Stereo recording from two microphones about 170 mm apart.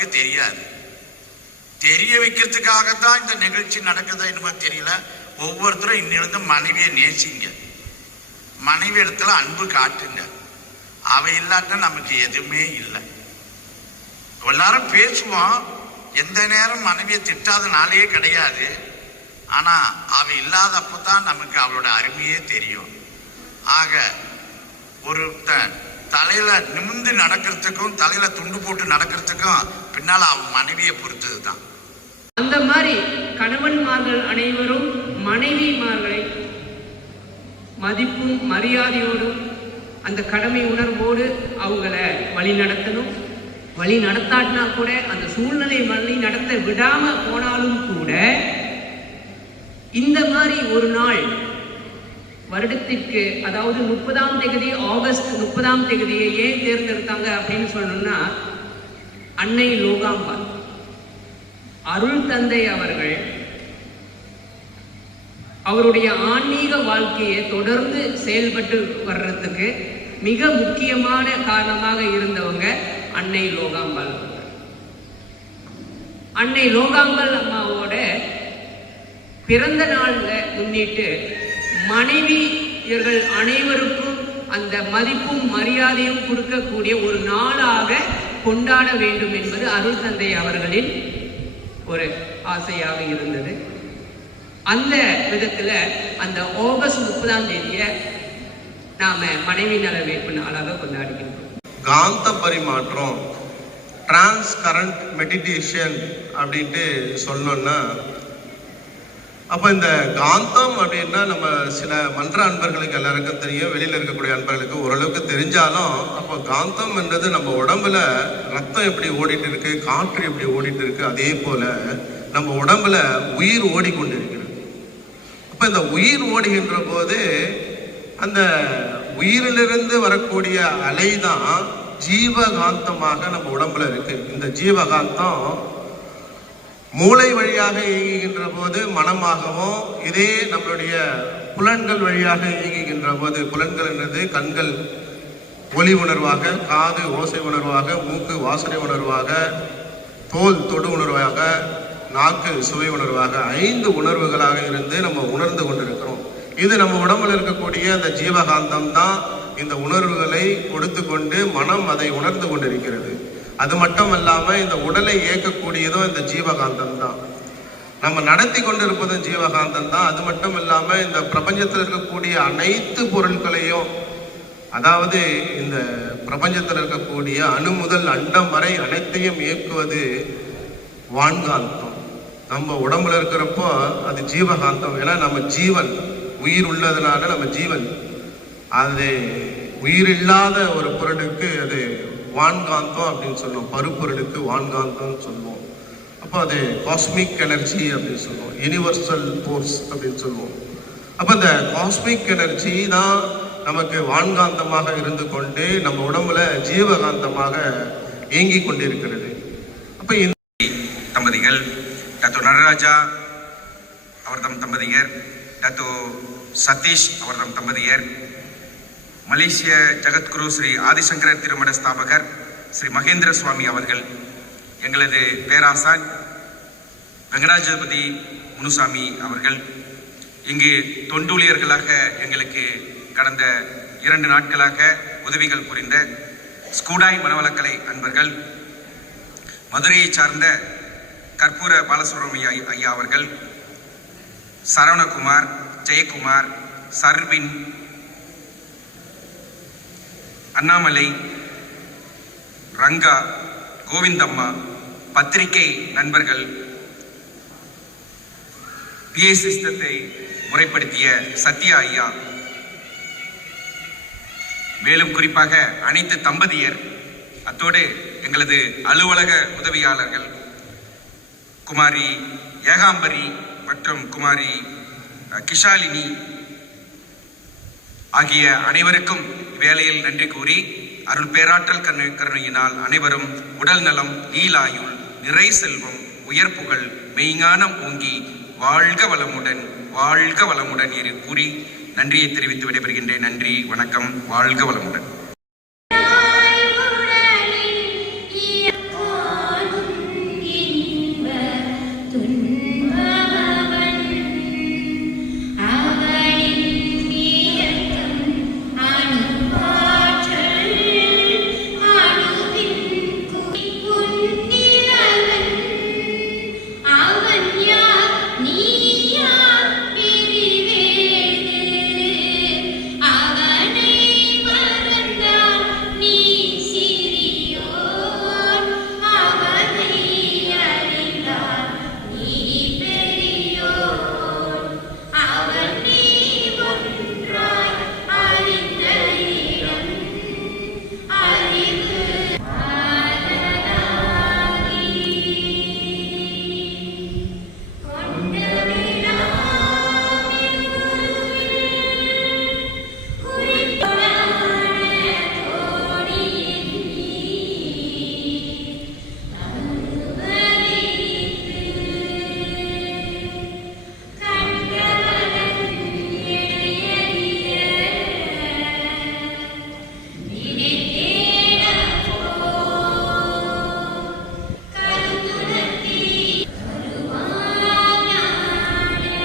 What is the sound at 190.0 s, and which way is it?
A man's voice, 5° left (ahead or behind).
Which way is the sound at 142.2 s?
5° left (ahead or behind).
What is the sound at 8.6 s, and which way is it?
A man's voice, 10° left (ahead or behind).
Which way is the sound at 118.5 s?
Centre (ahead or behind).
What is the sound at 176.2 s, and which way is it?
A man's voice, 5° left (ahead or behind).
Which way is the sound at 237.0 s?
20° left (ahead or behind).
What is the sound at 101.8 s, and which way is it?
A man's voice, 5° right (ahead or behind).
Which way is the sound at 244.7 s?
20° left (ahead or behind).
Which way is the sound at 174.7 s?
5° left (ahead or behind).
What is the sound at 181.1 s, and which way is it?
A man's voice, 5° left (ahead or behind).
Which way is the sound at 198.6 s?
5° left (ahead or behind).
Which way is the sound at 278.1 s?
20° left (ahead or behind).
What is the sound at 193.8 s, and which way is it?
A man's voice, 5° left (ahead or behind).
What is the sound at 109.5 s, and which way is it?
A man's voice, centre (ahead or behind).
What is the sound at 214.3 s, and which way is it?
A man's voice, 15° left (ahead or behind).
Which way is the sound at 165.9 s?
5° left (ahead or behind).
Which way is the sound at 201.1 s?
10° left (ahead or behind).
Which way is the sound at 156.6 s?
5° left (ahead or behind).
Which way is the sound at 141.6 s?
5° left (ahead or behind).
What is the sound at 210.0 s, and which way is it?
Speech, 10° left (ahead or behind).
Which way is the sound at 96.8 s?
5° right (ahead or behind).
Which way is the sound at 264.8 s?
20° left (ahead or behind).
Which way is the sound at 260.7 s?
20° left (ahead or behind).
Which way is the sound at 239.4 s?
20° left (ahead or behind).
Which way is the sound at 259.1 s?
20° left (ahead or behind).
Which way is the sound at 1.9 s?
15° left (ahead or behind).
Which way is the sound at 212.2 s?
15° left (ahead or behind).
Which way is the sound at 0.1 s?
10° left (ahead or behind).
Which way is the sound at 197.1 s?
5° left (ahead or behind).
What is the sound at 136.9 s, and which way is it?
A man's voice, 5° left (ahead or behind).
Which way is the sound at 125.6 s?
Centre (ahead or behind).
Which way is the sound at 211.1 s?
15° left (ahead or behind).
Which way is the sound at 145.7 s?
5° left (ahead or behind).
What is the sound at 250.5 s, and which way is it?
A man's voice, 20° left (ahead or behind).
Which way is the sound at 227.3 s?
20° left (ahead or behind).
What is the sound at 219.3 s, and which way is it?
A man's voice, 15° left (ahead or behind).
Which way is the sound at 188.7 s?
5° left (ahead or behind).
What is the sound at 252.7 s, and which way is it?
A man's voice, 20° left (ahead or behind).